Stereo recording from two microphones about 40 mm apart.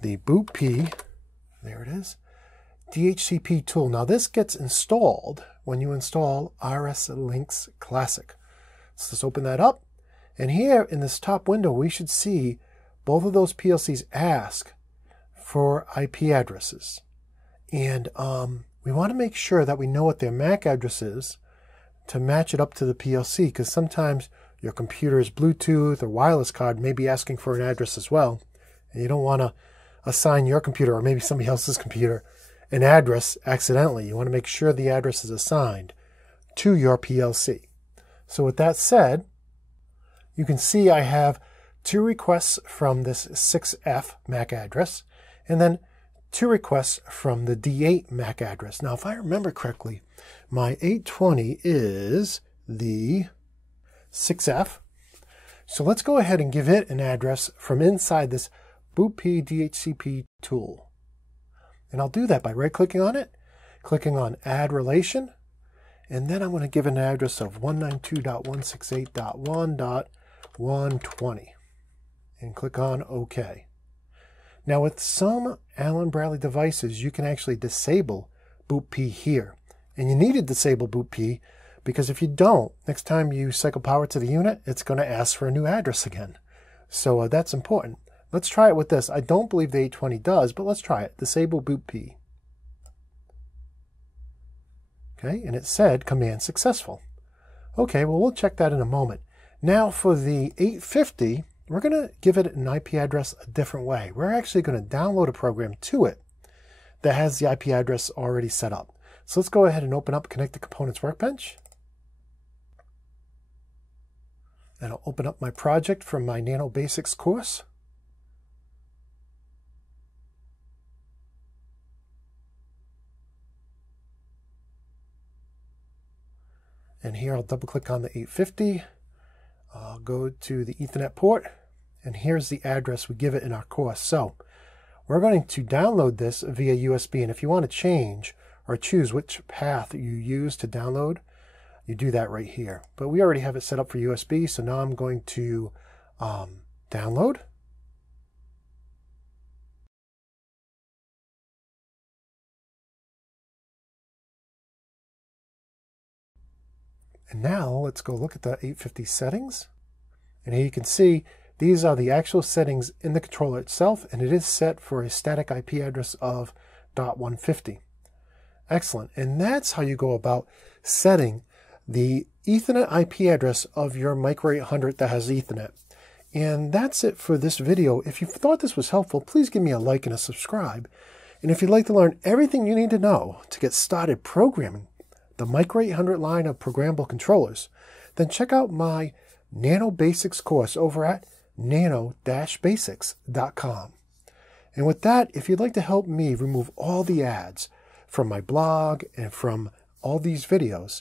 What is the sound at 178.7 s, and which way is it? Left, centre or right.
Speech, centre.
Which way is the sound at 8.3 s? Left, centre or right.
Centre.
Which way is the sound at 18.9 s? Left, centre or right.
Centre.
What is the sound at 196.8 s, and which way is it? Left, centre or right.
Speech, centre.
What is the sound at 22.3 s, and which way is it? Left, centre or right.
Speech, centre.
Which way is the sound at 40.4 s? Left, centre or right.
Centre.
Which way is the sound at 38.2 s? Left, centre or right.
Right.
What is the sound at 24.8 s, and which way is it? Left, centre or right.
Speech, centre.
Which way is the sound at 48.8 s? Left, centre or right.
Centre.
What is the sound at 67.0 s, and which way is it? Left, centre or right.
Speech, centre.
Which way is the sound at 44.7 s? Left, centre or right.
Centre.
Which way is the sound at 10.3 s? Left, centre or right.
Centre.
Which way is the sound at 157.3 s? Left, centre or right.
Centre.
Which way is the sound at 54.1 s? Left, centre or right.
Centre.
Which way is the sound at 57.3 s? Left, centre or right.
Centre.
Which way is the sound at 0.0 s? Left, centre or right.
Centre.